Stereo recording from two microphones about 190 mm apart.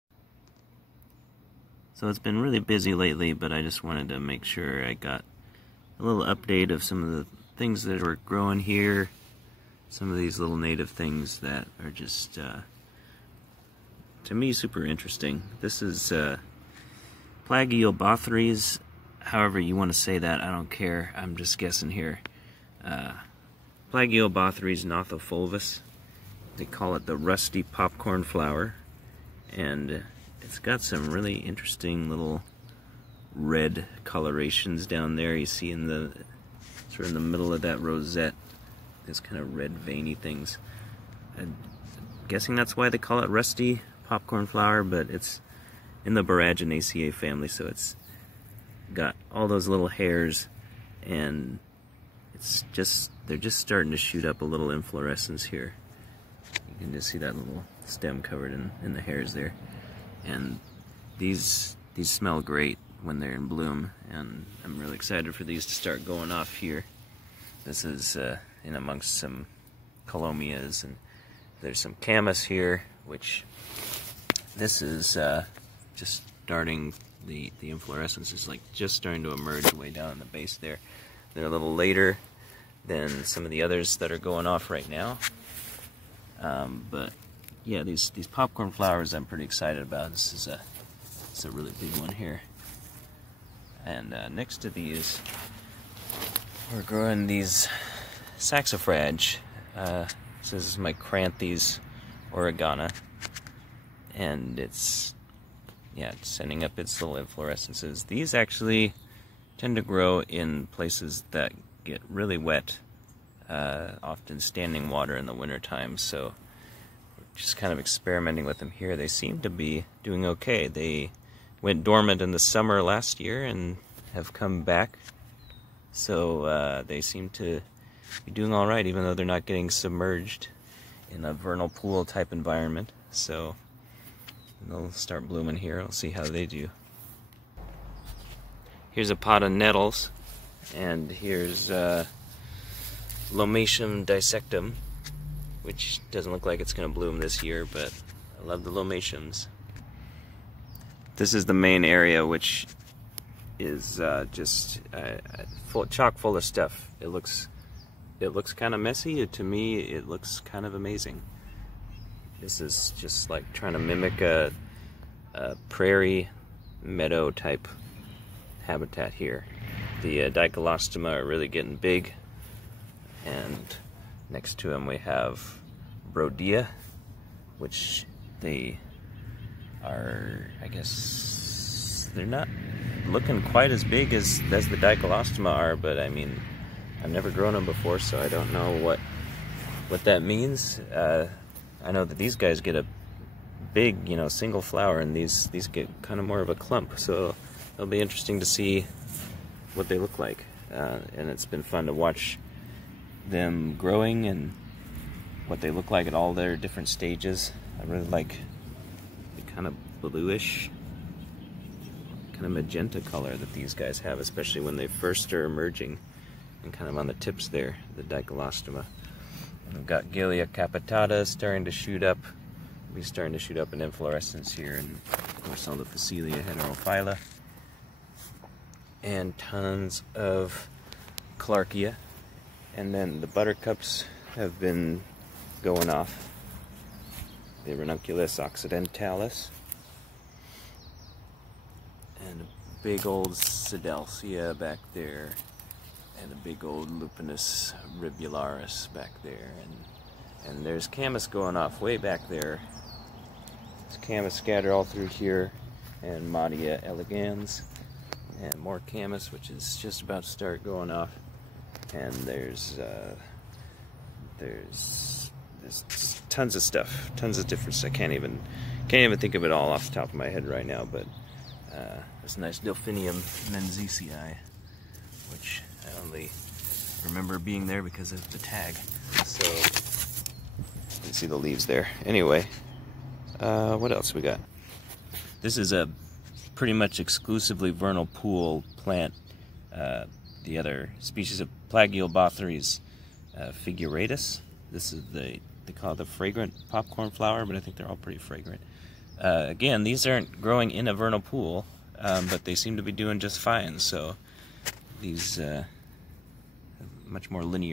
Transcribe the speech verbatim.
So it's been really busy lately, but I just wanted to make sure I got a little update of some of the things that are growing here. Some of these little native things that are just, uh, to me, super interesting. This is uh, Plagiobothrys, however you want to say that, I don't care. I'm just guessing here. Uh, Plagiobothrys nothofulvus. They call it the rusty popcorn flower. And it's got some really interesting little red colorations down there. You see in the sort of in the middle of that rosette, this kind of red veiny things. I'm guessing that's why they call it rusty popcorn flower, but it's in the Boraginaceae family, so it's got all those little hairs, and it's just they're just starting to shoot up a little inflorescence here. You can just see that little stem covered in, in the hairs there. And these these smell great when they're in bloom, and I'm really excited for these to start going off here. This is uh, in amongst some Collomias, and there's some Camas here, which this is uh, just starting, the, the inflorescence is like just starting to emerge way down in the base there. They're a little later than some of the others that are going off right now. Um, but yeah, these these popcorn flowers I'm pretty excited about. This is a it's a really big one here. And uh, next to these, we're growing these saxifrage. Uh, this is Micranthes oregana, and it's yeah, it's sending up its little inflorescences. These actually tend to grow in places that get really wet, uh, often standing water in the wintertime, so we're just kind of experimenting with them here. They seem to be doing okay. They went dormant in the summer last year and have come back, so uh, they seem to be doing all right, even though they're not getting submerged in a vernal pool type environment. So they'll start blooming here. We'll see how they do. Here's a pot of nettles, and here's uh, Lomatium dissectum, which doesn't look like it's going to bloom this year, but I love the Lomatiums. This is the main area, which is uh, just uh, full, chock full of stuff. It looks, it looks kind of messy. To me, it looks kind of amazing. This is just like trying to mimic a, a prairie meadow type habitat here. The uh, Dichelostoma are really getting big, and next to them we have Brodea, which they are, I guess, they're not looking quite as big as, as the Dichelostoma are, but I mean, I've never grown them before, so I don't know what what that means. Uh, I know that these guys get a big, you know, single flower, and these these get kind of more of a clump, so it'll be interesting to see what they look like. Uh, and it's been fun to watch them growing and what they look like at all their different stages. I really like the kind of bluish, kind of magenta color that these guys have, especially when they first are emerging and kind of on the tips there, the Dichelostoma. And we've got Galeia capitata starting to shoot up. We're starting to shoot up an inflorescence here, and of course all the Phacelia heterophylla. And tons of Clarkia. And then the buttercups have been going off. The Ranunculus occidentalis. And a big old Sedelcia back there. And a big old Lupinus ribularis back there. And, and there's Camas going off way back there. There's Camas scattered all through here. And Madia elegans. And more Camas, which is just about to start going off. And there's uh, there's there's tons of stuff, tons of different. I can't even can't even think of it all off the top of my head right now. But uh, this nice Delphinium menziesii, which I only remember being there because of the tag. So you can see the leaves there. Anyway, uh, what else we got? This is a pretty much exclusively vernal pool plant. Uh, the other species of Plagiaulobothrys uh, figuratus. This is the, they call it the fragrant popcorn flower, but I think they're all pretty fragrant. Uh, again, these aren't growing in a vernal pool, um, but they seem to be doing just fine. So these uh, much more linear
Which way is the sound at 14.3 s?
5° left (ahead or behind).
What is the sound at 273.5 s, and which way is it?
Speech, 5° left (ahead or behind).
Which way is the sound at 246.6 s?
10° left (ahead or behind).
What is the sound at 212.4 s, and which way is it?
Speech, centre (ahead or behind).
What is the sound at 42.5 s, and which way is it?
Speech, 5° left (ahead or behind).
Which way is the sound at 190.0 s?
25° left (ahead or behind).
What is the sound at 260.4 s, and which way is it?
Speech, 20° left (ahead or behind).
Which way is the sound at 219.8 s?
5° left (ahead or behind).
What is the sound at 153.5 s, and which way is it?
Speech, 10° left (ahead or behind).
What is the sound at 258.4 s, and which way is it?
Speech, 5° left (ahead or behind).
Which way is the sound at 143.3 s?
Centre (ahead or behind).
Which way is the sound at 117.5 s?
Centre (ahead or behind).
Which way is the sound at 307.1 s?
Centre (ahead or behind).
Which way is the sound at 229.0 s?
5° left (ahead or behind).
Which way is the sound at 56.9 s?
15° left (ahead or behind).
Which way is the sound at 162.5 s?
10° left (ahead or behind).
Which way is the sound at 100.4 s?
10° left (ahead or behind).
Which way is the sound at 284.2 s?
5° left (ahead or behind).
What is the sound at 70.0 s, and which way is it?
Speech, 5° left (ahead or behind).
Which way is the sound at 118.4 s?
5° left (ahead or behind).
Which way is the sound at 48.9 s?
10° left (ahead or behind).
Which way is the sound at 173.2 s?
10° left (ahead or behind).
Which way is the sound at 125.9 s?
5° left (ahead or behind).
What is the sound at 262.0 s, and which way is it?
Speech, 5° left (ahead or behind).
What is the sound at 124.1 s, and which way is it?
Speech, 15° left (ahead or behind).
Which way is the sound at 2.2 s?
5° left (ahead or behind).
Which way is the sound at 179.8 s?
Centre (ahead or behind).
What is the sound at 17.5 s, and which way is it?
Speech, 10° left (ahead or behind).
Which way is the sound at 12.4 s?
10° left (ahead or behind).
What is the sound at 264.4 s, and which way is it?
Speech, 10° left (ahead or behind).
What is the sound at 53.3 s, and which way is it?
Speech, 10° left (ahead or behind).